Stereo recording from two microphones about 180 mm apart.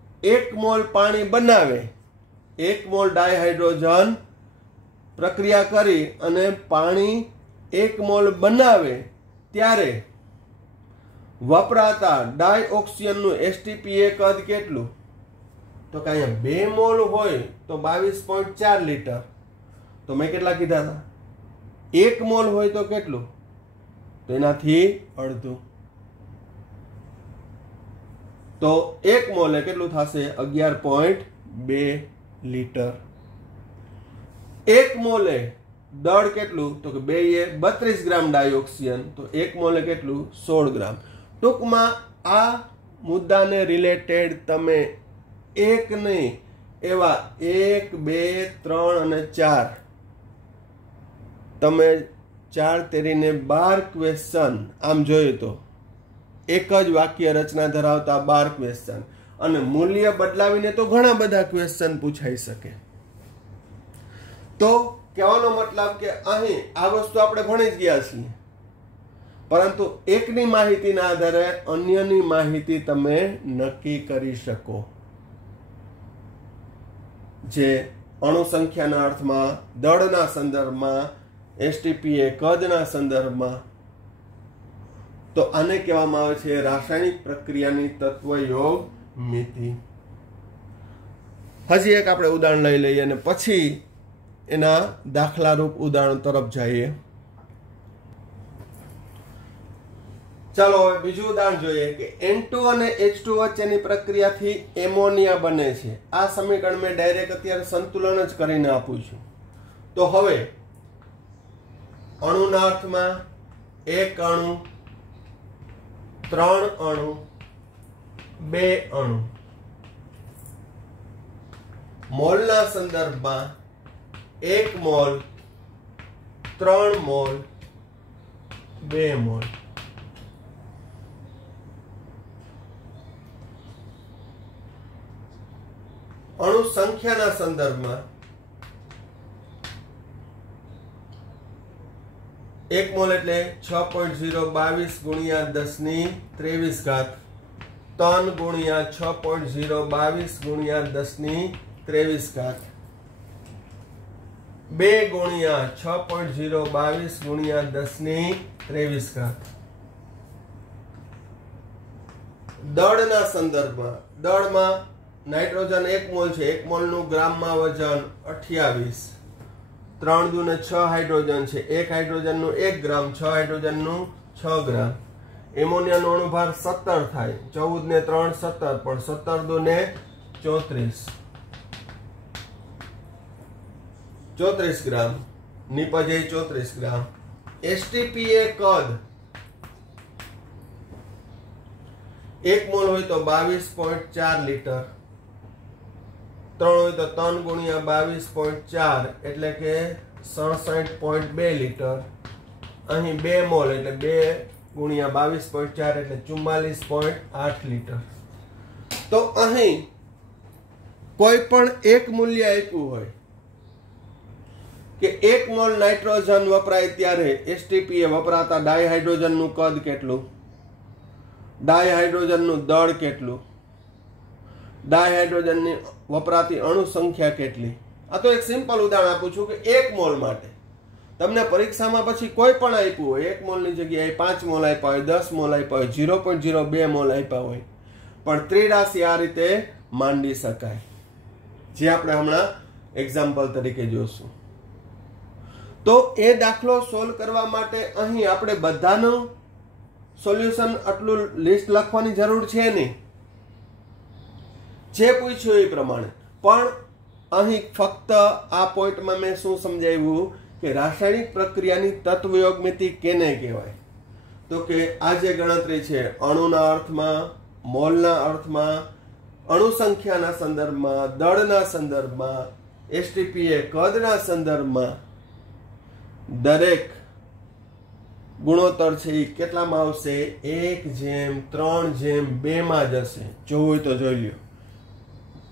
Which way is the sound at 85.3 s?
45° right (ahead or behind).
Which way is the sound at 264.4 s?
40° right (ahead or behind).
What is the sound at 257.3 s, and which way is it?
Speech, 40° right (ahead or behind).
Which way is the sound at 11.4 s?
35° right (ahead or behind).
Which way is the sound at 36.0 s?
30° right (ahead or behind).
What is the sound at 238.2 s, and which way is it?
Speech, 40° right (ahead or behind).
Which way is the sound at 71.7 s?
30° right (ahead or behind).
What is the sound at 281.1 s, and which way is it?
Speech, 25° right (ahead or behind).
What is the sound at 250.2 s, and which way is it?
Speech, 35° right (ahead or behind).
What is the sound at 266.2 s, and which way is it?
Speech, 40° right (ahead or behind).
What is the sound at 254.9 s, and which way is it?
Speech, 40° right (ahead or behind).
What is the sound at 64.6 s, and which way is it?
A man's voice, 45° right (ahead or behind).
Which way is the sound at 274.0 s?
40° right (ahead or behind).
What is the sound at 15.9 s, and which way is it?
A man's voice, 40° right (ahead or behind).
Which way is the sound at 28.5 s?
35° right (ahead or behind).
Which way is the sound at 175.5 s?
15° right (ahead or behind).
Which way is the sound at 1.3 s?
45° right (ahead or behind).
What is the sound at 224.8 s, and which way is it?
Speech, 35° right (ahead or behind).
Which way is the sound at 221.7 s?
30° right (ahead or behind).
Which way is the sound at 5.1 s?
35° right (ahead or behind).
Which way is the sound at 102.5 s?
30° right (ahead or behind).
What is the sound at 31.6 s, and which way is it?
Speech, 45° right (ahead or behind).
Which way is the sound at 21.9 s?
35° right (ahead or behind).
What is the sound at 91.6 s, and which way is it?
Speech, 55° right (ahead or behind).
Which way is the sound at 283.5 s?
45° right (ahead or behind).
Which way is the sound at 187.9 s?
25° right (ahead or behind).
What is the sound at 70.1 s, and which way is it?
Speech, 40° right (ahead or behind).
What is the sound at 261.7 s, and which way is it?
Speech, 35° right (ahead or behind).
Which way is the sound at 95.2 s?
40° right (ahead or behind).